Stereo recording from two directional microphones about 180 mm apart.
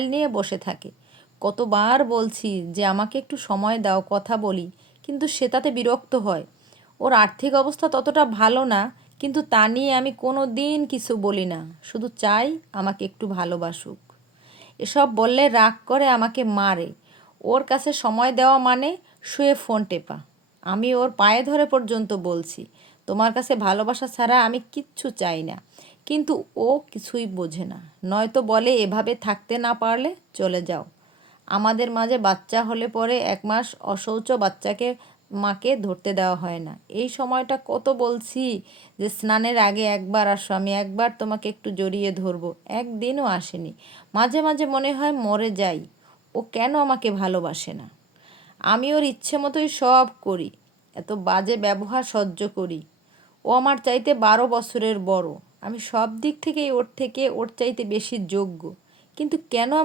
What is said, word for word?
নিয়ে বসে থাকে। কতবার বলছি যে আমাকে একটু সময় দাও, কথা বলি, কিন্তু সে তাতে বিরক্ত হয়। ওর আর্থিক অবস্থা ততটা ভালো না, কিন্তু তা নিয়ে আমি কোনো দিন কিছু বলি না, শুধু চাই আমাকে একটু ভালোবাসুক। এসব বললে রাগ করে আমাকে মারে। ওর কাছে সময় দেওয়া মানে শুয়ে ফোন টেপা। আমি ওর পায়ে ধরে পর্যন্ত বলছি, তোমার কাছে ভালোবাসা ছাড়া আমি কিচ্ছু চাই না, কিন্তু ও কিছুই বোঝে না। নয়তো বলে এভাবে থাকতে না পারলে চলে যাও। আমাদের মাঝে বাচ্চা হলে পরে এক মাস অশৌচ বাচ্চাকে মাকে ধরতে দেওয়া হয় না। এই সময়টা কত বলছি যে স্নানের আগে একবার আসো, আমি একবার তোমাকে একটু জড়িয়ে ধরবো, একদিনও আসেনি। মাঝে মাঝে মনে হয় মরে যাই, ও কেন আমাকে ভালোবাসে না। আমি ওর ইচ্ছে মতোই সব করি, এত বাজে ব্যবহার সহ্য করি। ও আমার চাইতে বারো বছরের বড়, আমি সব দিক থেকেই ওর থেকে ওর চাইতে বেশি যোগ্য, কিন্তু কেন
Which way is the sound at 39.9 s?
30° right (ahead or behind).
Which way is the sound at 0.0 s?
25° right (ahead or behind).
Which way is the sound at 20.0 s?
30° right (ahead or behind).